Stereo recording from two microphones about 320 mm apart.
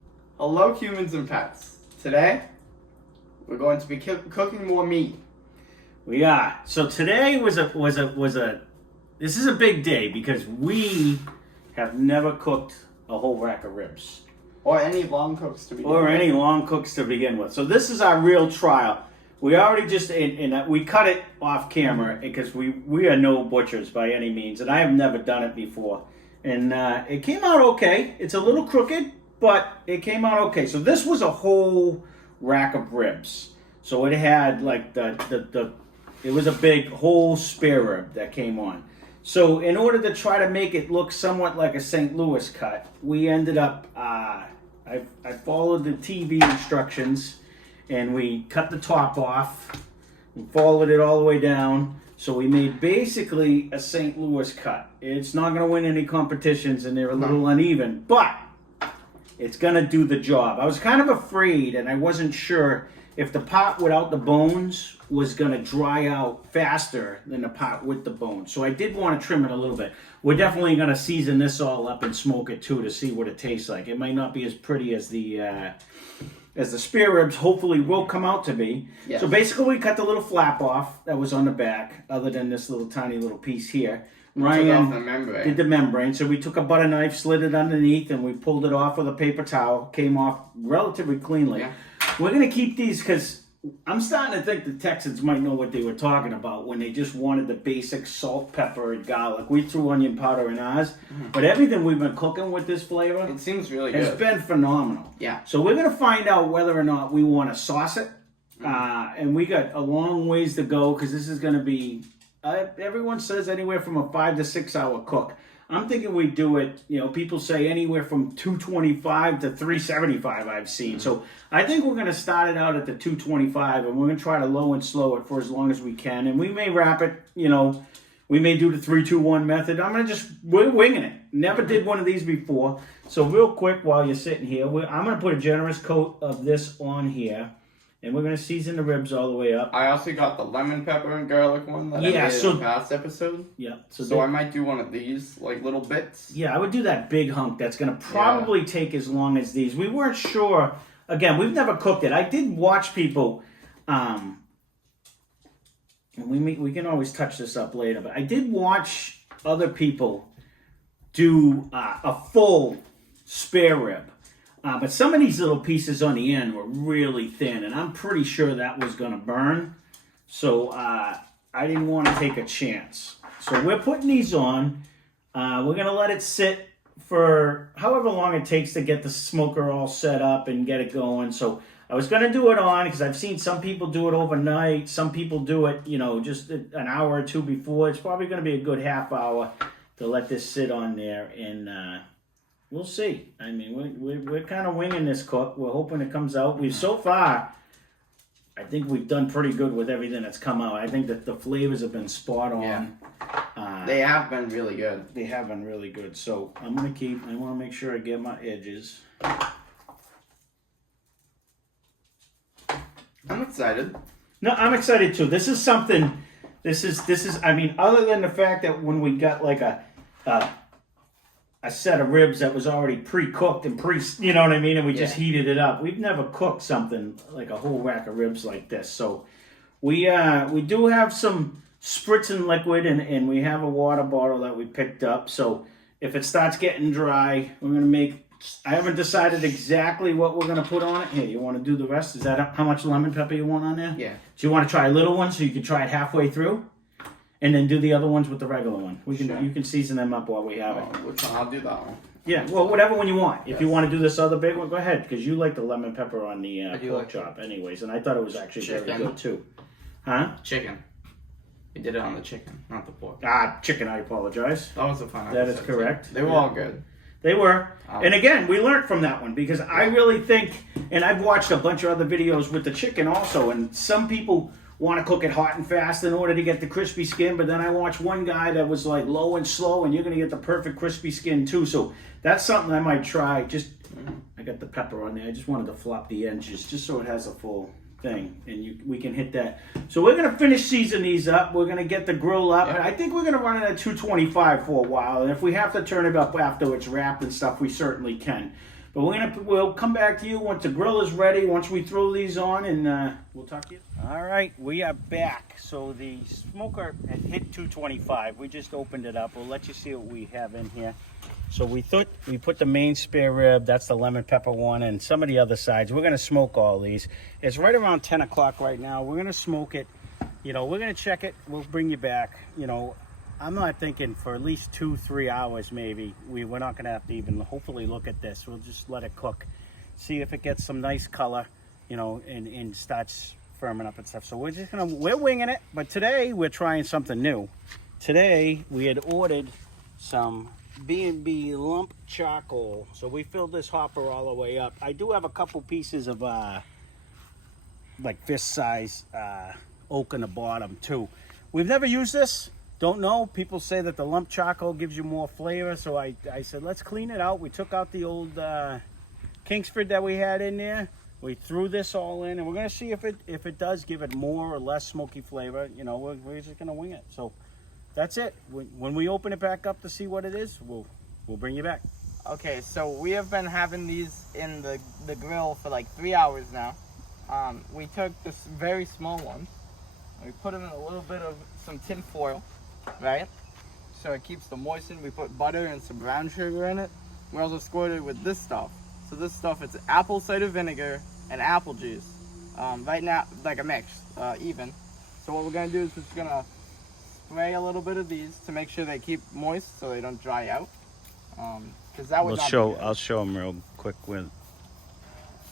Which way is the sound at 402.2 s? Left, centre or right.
Centre.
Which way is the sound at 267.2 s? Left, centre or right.
Centre.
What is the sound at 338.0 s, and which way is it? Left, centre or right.
Speech, right.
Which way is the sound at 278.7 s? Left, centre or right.
Centre.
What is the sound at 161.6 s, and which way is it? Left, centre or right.
Speech, centre.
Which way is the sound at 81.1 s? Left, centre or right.
Centre.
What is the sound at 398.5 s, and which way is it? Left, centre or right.
Speech, centre.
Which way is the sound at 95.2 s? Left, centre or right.
Centre.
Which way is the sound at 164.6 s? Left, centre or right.
Centre.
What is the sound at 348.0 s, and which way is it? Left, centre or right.
A man's voice, centre.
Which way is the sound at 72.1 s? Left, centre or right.
Centre.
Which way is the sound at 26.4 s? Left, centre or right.
Centre.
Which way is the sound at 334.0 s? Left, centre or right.
Centre.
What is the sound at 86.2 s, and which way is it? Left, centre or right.
Speech, centre.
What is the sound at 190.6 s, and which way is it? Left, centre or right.
Speech, centre.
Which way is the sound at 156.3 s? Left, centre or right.
Centre.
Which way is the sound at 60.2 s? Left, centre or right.
Centre.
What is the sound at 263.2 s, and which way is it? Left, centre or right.
Speech, centre.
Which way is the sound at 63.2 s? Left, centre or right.
Centre.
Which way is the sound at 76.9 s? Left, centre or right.
Centre.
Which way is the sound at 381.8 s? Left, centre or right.
Centre.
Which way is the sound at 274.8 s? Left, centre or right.
Centre.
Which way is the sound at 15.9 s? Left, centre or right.
Centre.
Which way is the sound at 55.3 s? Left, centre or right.
Centre.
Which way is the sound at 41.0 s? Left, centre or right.
Centre.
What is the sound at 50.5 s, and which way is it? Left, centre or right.
Speech, centre.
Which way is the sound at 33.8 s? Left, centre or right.
Centre.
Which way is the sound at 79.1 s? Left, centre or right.
Centre.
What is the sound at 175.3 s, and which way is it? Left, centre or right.
Speech, centre.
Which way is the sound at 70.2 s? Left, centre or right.
Centre.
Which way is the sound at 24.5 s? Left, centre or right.
Centre.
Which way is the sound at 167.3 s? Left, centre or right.
Centre.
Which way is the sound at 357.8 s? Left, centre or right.
Centre.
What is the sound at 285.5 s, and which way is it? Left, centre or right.
Speech, centre.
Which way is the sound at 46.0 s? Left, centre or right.
Centre.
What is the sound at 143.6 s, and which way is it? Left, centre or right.
Speech, centre.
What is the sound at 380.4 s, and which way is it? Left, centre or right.
Speech, centre.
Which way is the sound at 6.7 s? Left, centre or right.
Centre.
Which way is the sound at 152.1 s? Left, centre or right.
Centre.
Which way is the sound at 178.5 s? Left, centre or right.
Centre.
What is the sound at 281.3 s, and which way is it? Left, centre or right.
Speech, centre.